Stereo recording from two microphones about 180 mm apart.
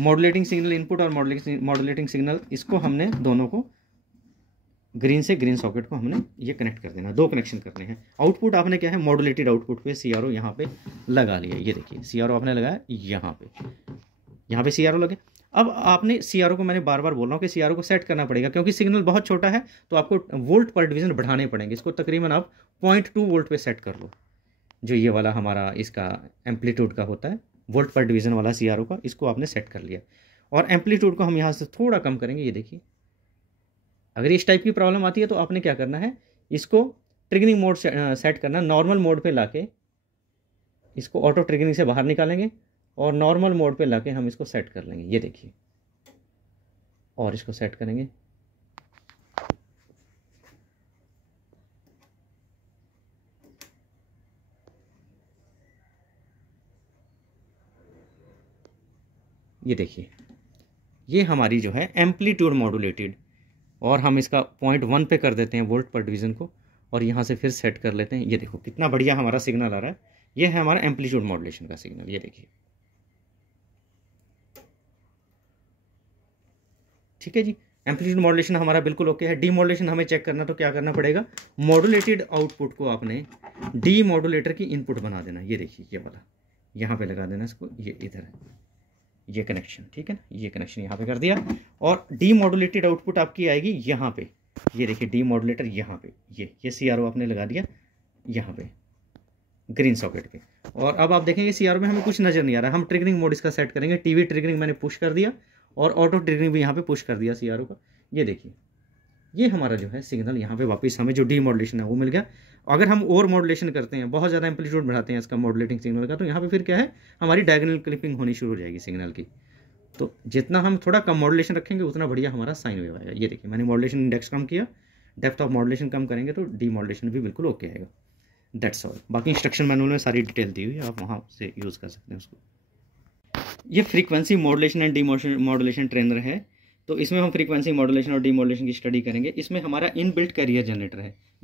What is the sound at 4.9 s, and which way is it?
Speech, 45° right (ahead or behind).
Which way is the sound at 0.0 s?
55° right (ahead or behind).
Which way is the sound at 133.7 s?
50° right (ahead or behind).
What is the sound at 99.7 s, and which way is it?
Speech, 45° right (ahead or behind).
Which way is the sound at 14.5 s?
50° right (ahead or behind).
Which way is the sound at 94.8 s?
45° right (ahead or behind).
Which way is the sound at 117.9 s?
65° right (ahead or behind).